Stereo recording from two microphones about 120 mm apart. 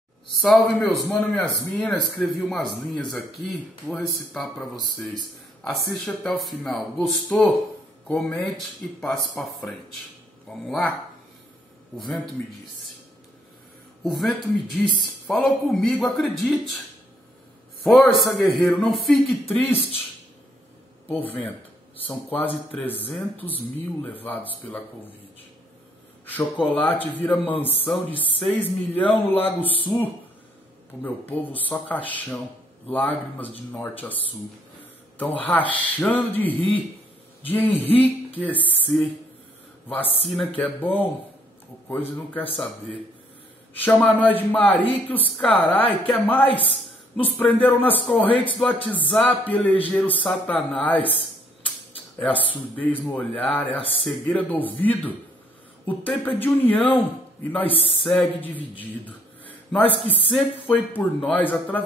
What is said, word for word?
Salve meus manos e minhas minas, escrevi umas linhas aqui, vou recitar para vocês. Assiste até o final. Gostou? Comente e passe para frente. Vamos lá? O vento me disse. O vento me disse, falou comigo, acredite. Força, guerreiro, não fique triste. Pô, vento, são quase trezentos mil levados pela Covid. Chocolate vira mansão de seis milhões no Lago Sul. Pro meu povo só caixão, lágrimas de norte a sul. Tão rachando de rir, de enriquecer. Vacina que é bom, ou coisa não quer saber. Chama nós de marica e os carai, quer mais? Nos prenderam nas correntes do WhatsApp e elegeram Satanás. É a surdez no olhar, é a cegueira do ouvido. O tempo é de união e nós segue dividido. Nós que sempre foi por nós, através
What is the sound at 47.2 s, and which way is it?
Speech, 15° left (ahead or behind).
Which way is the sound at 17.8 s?
Centre (ahead or behind).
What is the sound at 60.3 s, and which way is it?
Speech, 15° left (ahead or behind).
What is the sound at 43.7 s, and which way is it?
Speech, 15° left (ahead or behind).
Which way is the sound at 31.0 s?
15° left (ahead or behind).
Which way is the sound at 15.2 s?
5° left (ahead or behind).